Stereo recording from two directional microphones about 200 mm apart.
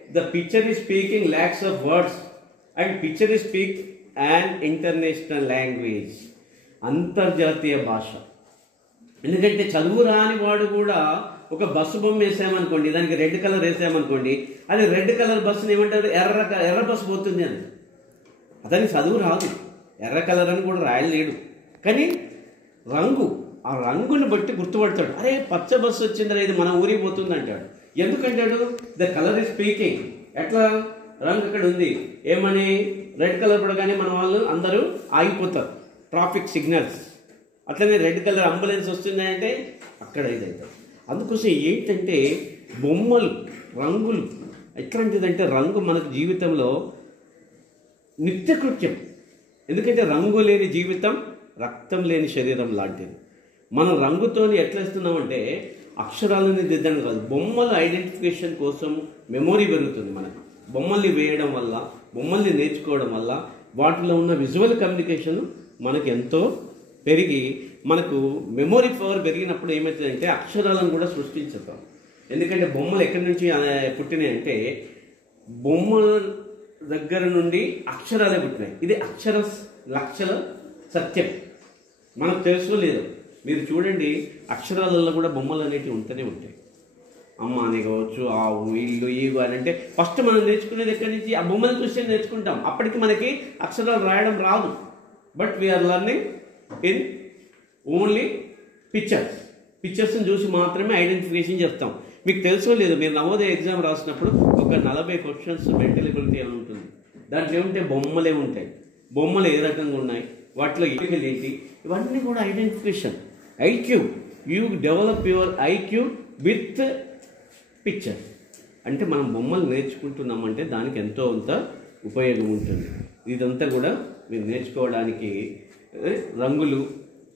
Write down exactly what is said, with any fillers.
The picture is speaking lakhs of words and picture is speak an international language. అంతర్జాతీయ భాష. ఎందుకంటే చదువు రాని వాడు కూడా ఒక బస్సు బొమ్మ వేసామనుకోండి, దానికి రెడ్ కలర్ వేసామనుకోండి, అది రెడ్ కలర్ బస్సుని ఏమంటారు, ఎర్ర ఎర్ర బస్సు పోతుంది అని. అతనికి చదువు రాదు, ఎర్ర కలర్ అని కూడా రాయలేడు, కానీ రంగు ఆ రంగుని బట్టి గుర్తుపడతాడు. అరే పచ్చ బస్సు వచ్చిందా, ఇది మన ఊరికి పోతుంది అంటాడు. ఎందుకంటాడు? The colour is speaking. ఎట్లా? రంగు అక్కడ ఉంది, ఏమని రెడ్ కలర్ పడగానే మన వాళ్ళు అందరూ ఆగిపోతారు, ట్రాఫిక్ సిగ్నల్స్. అట్లనే రెడ్ కలర్ అంబులెన్స్ వస్తున్నాయంటే అక్కడ ఇదవుతుంది. అందుకోసం ఏంటంటే బొమ్మలు, రంగులు ఎట్లాంటిదంటే రంగు మనకు జీవితంలో నిత్యకృత్యం. ఎందుకంటే రంగు లేని జీవితం రక్తం లేని శరీరం లాంటిది. మనం రంగుతో ఎట్లా ఇస్తున్నామంటే అక్షరాలని దిద్దడం కాదు, బొమ్మల ఐడెంటిఫికేషన్ కోసం మెమొరీ పెరుగుతుంది మనకు. బొమ్మల్ని వేయడం వల్ల, బొమ్మల్ని నేర్చుకోవడం వల్ల వాటిలో ఉన్న విజువల్ కమ్యూనికేషన్ మనకు ఎంతో పెరిగి మనకు మెమొరీ పవర్ పెరిగినప్పుడు ఏమవుతుందంటే అక్షరాలను కూడా సృష్టించుతాం. ఎందుకంటే బొమ్మలు ఎక్కడి నుంచి పుట్టినాయి అంటే బొమ్మల దగ్గర నుండి అక్షరాలే పుట్టినాయి. ఇది అక్షర లక్షల సత్యం మనకు తెలుసు లేదు. మీరు చూడండి, అక్షరాలలో కూడా బొమ్మలు అనేటివి ఉంటూనే ఉంటాయి. అమ్మ అని కావచ్చు, ఆవు, ఇల్లు, ఈగు అని అంటే ఫస్ట్ మనం నేర్చుకునేది ఎక్కడి నుంచి? ఆ బొమ్మలు చూసి నేర్చుకుంటాం. అప్పటికి మనకి అక్షరాలు రాయడం రాదు, but we are learning in only pictures. పిక్చర్స్ని చూసి మాత్రమే ఐడెంటిఫికేషన్ చేస్తాం. మీకు తెలుసో లేదు, మీరు నవోదయ ఎగ్జామ్ రాసినప్పుడు ఒక నలభై క్వశ్చన్స్ మెంటల్ ఎబిలిటీ అని ఉంటుంది. దాంట్లో ఏముంటే బొమ్మలే ఉంటాయి. బొమ్మలు ఏ రకంగా ఉన్నాయి, వాటిలో ఎన్నికలు ఏంటి, ఇవన్నీ కూడా identification. IQ, you develop your IQ with picture. అంటే మనం బొమ్మలు నేర్చుకుంటున్నామంటే దానికి ఎంతో అంత ఉపయోగం ఉంటుంది. ఇదంతా కూడా మీరు నేర్చుకోవడానికి రంగులు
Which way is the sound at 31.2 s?
40° right (ahead or behind).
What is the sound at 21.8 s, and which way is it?
A man's voice, 40° right (ahead or behind).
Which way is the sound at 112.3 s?
40° right (ahead or behind).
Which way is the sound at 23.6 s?
35° right (ahead or behind).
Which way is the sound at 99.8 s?
40° right (ahead or behind).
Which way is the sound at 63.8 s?
40° right (ahead or behind).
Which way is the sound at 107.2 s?
40° right (ahead or behind).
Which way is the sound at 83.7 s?
40° right (ahead or behind).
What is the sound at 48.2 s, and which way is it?
A man's voice, 35° right (ahead or behind).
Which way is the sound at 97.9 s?
40° right (ahead or behind).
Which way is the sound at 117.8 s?
40° right (ahead or behind).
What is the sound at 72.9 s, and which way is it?
Speech, 45° right (ahead or behind).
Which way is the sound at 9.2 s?
45° right (ahead or behind).